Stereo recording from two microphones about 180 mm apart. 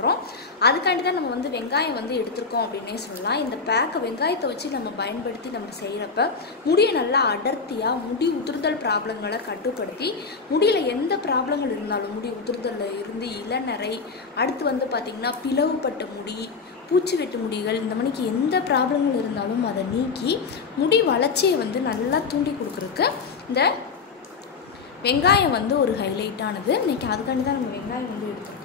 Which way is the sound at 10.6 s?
65° left (ahead or behind).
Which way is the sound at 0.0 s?
65° left (ahead or behind).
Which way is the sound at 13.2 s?
65° left (ahead or behind).